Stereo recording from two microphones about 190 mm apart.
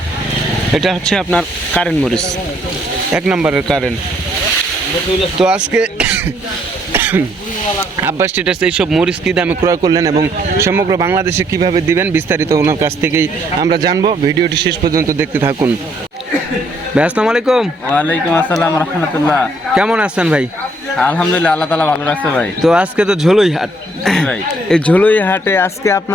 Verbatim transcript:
এটা হচ্ছে আপনার কারেন্ট মরিচ, এক নম্বরের কারেন্ট। তো আজকে আব্বাস ট্রেডার্স এইসব মরিচ কী দামে ক্রয় করলেন এবং সমগ্র বাংলাদেশে কিভাবে দিবেন বিস্তারিত ওনার কাছ থেকেই আমরা জানবো। ভিডিওটি শেষ পর্যন্ত দেখতে থাকুন। ভাই আসসালামু আলাইকুম। ওয়ালাইকুম আসসালাম রাহমাতুল্লাহ। কেমন আছেন ভাই? আলহামদুলিল্লাহ, আল্লাহ তাআলা ভালো রাখছে ভাই। তো আজকে তো ঝোলই হাট ভাই, এই ঝোলই হাটে আজকে আপনার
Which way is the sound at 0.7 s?
Centre (ahead or behind).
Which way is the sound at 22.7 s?
5° right (ahead or behind).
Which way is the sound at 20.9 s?
5° left (ahead or behind).